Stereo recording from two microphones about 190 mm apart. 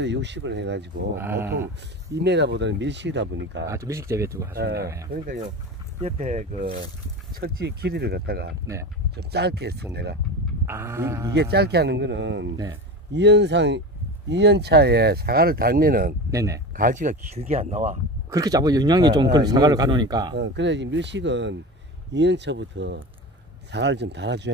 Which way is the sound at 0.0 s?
65° right (ahead or behind).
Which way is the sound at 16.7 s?
45° right (ahead or behind).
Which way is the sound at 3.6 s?
15° right (ahead or behind).